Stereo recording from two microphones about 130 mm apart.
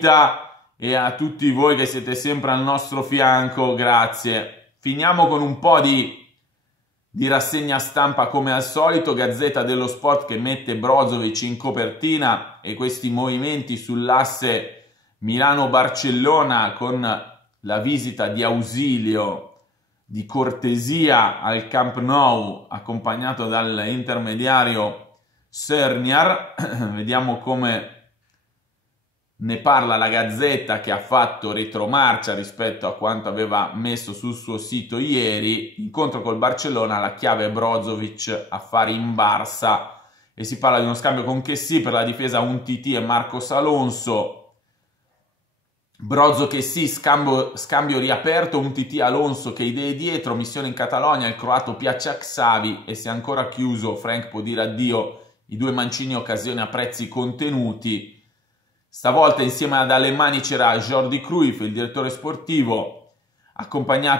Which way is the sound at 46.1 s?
30° left (ahead or behind).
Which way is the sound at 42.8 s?
30° left (ahead or behind).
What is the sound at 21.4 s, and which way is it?
Speech, 30° left (ahead or behind).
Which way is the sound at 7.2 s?
30° left (ahead or behind).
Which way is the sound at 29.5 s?
30° left (ahead or behind).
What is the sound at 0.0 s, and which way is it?
Speech, 30° left (ahead or behind).